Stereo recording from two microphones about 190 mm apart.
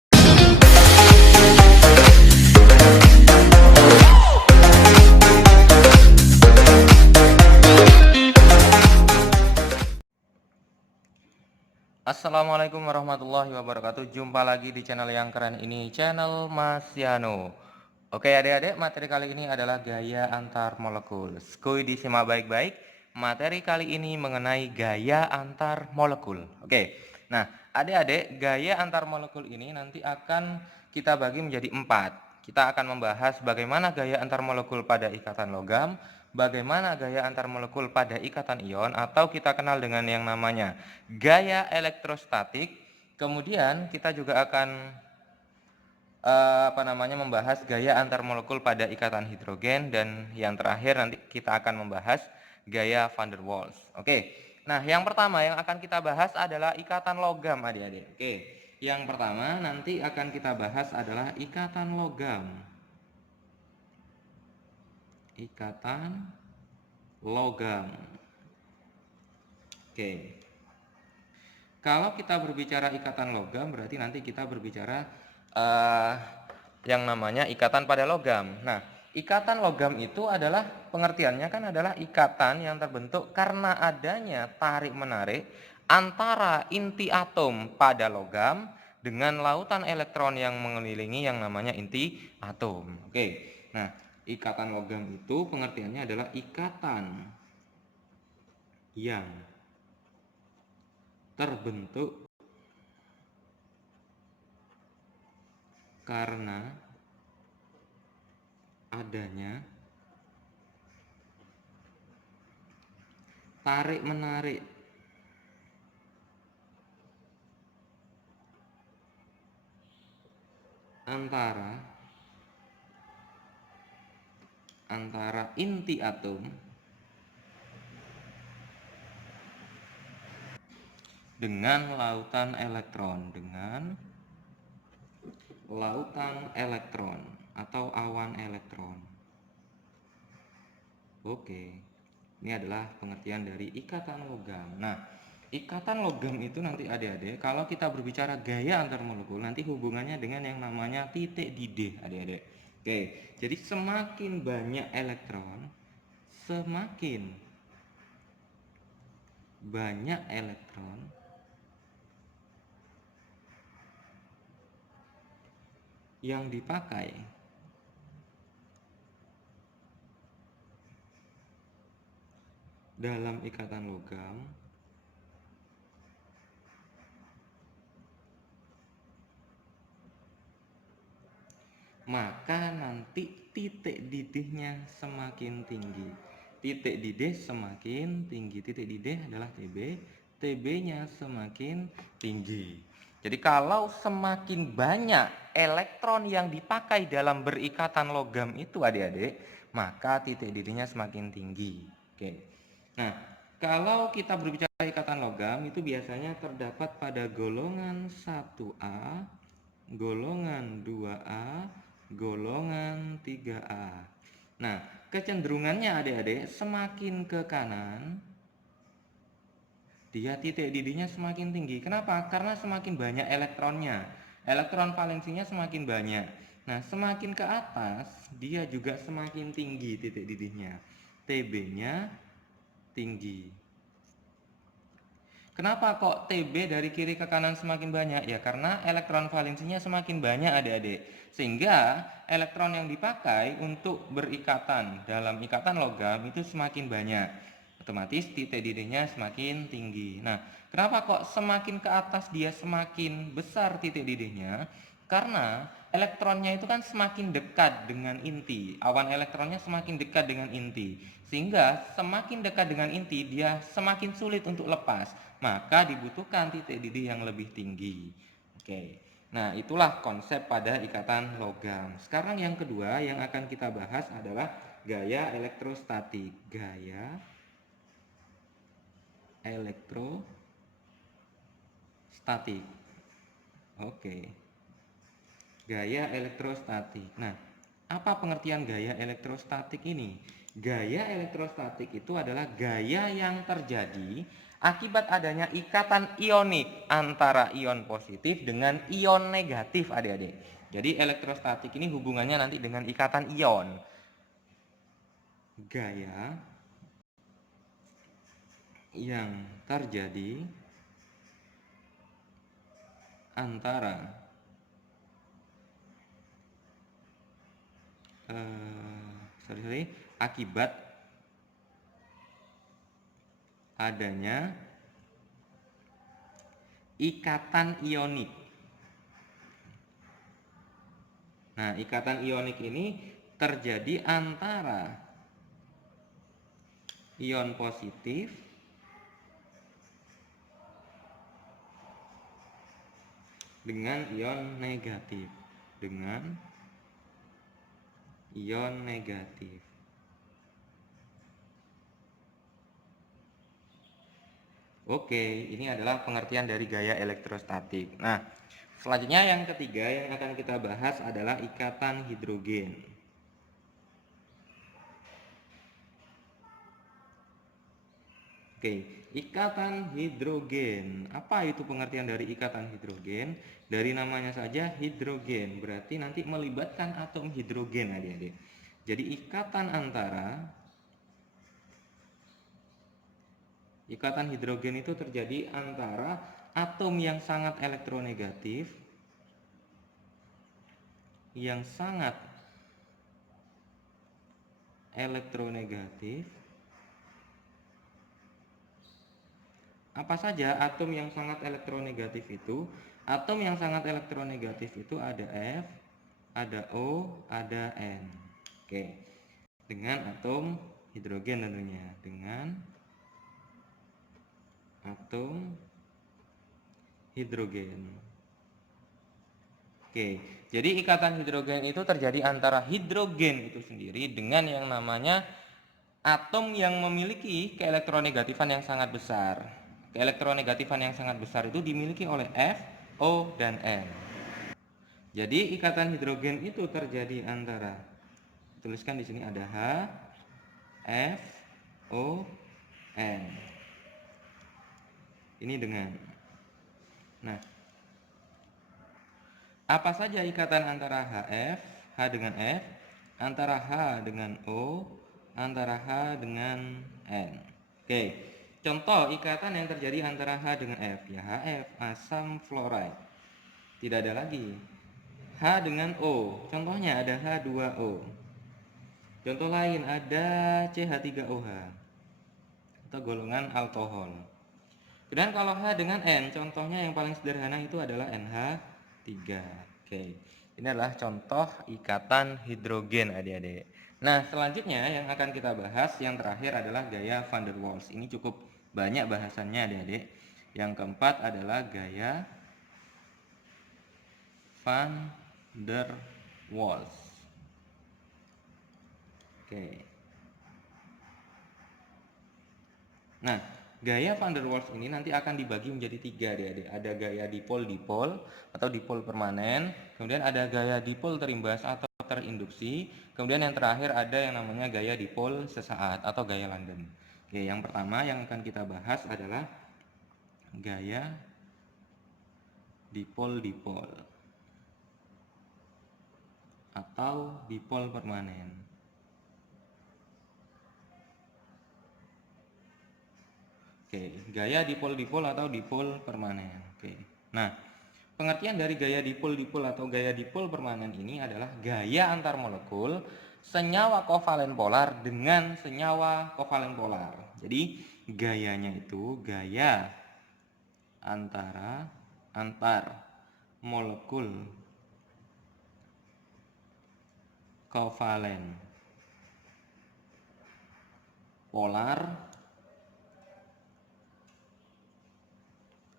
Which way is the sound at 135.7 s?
60° right (ahead or behind).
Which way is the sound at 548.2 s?
50° right (ahead or behind).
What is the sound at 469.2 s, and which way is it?
Speech, 50° right (ahead or behind).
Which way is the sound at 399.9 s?
45° right (ahead or behind).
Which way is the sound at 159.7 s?
60° right (ahead or behind).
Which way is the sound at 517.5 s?
60° right (ahead or behind).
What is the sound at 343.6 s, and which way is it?
Speech, 55° right (ahead or behind).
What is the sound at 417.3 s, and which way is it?
A man's voice, 50° right (ahead or behind).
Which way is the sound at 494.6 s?
55° right (ahead or behind).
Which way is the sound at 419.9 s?
45° right (ahead or behind).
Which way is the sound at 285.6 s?
50° right (ahead or behind).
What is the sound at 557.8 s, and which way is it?
Speech, 60° right (ahead or behind).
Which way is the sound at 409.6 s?
50° right (ahead or behind).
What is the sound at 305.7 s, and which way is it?
A man's voice, 50° right (ahead or behind).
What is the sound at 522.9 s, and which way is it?
Speech, 65° right (ahead or behind).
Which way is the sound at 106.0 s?
60° right (ahead or behind).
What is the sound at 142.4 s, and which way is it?
Speech, 60° right (ahead or behind).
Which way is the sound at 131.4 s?
50° right (ahead or behind).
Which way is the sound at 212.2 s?
60° right (ahead or behind).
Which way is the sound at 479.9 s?
30° right (ahead or behind).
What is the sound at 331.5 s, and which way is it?
A man's voice, 55° right (ahead or behind).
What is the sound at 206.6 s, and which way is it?
Speech, 60° right (ahead or behind).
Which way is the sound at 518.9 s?
60° right (ahead or behind).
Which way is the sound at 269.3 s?
30° right (ahead or behind).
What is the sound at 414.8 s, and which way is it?
Speech, 55° right (ahead or behind).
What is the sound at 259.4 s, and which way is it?
A man's voice, 45° right (ahead or behind).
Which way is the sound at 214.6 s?
55° right (ahead or behind).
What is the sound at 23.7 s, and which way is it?
A man's voice, 5° right (ahead or behind).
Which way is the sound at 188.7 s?
60° right (ahead or behind).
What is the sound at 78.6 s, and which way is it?
A man's voice, 15° right (ahead or behind).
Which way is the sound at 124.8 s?
55° right (ahead or behind).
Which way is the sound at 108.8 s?
60° right (ahead or behind).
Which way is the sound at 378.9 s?
50° right (ahead or behind).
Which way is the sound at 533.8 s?
45° right (ahead or behind).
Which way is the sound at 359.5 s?
50° right (ahead or behind).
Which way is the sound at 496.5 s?
65° right (ahead or behind).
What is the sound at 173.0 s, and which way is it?
Speech, 55° right (ahead or behind).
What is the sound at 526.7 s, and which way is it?
Speech, 60° right (ahead or behind).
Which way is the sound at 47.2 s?
20° right (ahead or behind).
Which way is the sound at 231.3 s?
55° right (ahead or behind).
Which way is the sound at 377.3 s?
55° right (ahead or behind).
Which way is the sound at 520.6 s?
55° right (ahead or behind).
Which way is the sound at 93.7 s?
45° right (ahead or behind).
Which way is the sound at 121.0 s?
60° right (ahead or behind).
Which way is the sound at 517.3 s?
45° right (ahead or behind).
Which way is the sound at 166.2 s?
60° right (ahead or behind).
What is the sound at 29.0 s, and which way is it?
A man's voice, 25° right (ahead or behind).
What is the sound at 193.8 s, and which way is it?
Speech, 15° right (ahead or behind).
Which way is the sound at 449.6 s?
30° right (ahead or behind).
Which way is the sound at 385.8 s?
65° right (ahead or behind).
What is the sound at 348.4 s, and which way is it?
Speech, 55° right (ahead or behind).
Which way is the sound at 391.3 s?
45° right (ahead or behind).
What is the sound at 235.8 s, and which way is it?
A man's voice, 50° right (ahead or behind).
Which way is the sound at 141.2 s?
60° right (ahead or behind).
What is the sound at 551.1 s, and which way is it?
Speech, 60° right (ahead or behind).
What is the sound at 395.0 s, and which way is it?
A man's voice, 45° right (ahead or behind).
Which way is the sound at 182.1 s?
45° right (ahead or behind).